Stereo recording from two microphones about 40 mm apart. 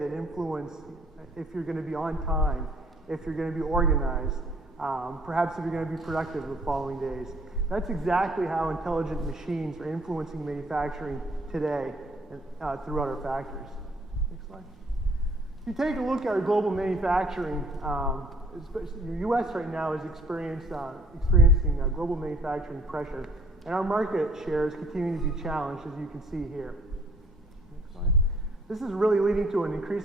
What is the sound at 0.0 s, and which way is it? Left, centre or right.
Speech, centre.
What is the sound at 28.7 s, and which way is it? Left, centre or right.
A man's voice, centre.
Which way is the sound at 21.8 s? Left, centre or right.
Centre.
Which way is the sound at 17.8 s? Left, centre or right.
Centre.